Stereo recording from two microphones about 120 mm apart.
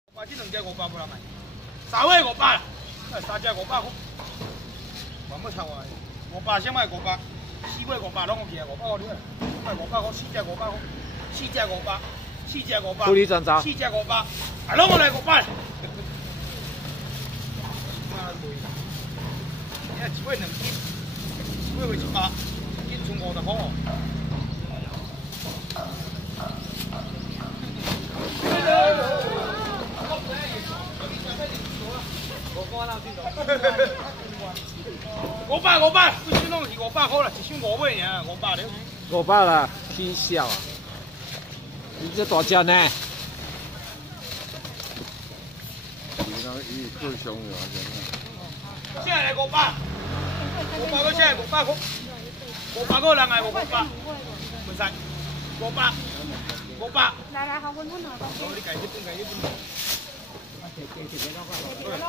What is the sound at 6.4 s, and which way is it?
Speech, 15° right (ahead or behind).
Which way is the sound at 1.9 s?
20° right (ahead or behind).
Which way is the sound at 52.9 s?
20° right (ahead or behind).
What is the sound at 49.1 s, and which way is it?
Speech, 25° right (ahead or behind).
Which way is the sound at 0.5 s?
15° right (ahead or behind).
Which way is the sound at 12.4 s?
20° right (ahead or behind).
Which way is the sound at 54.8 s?
20° right (ahead or behind).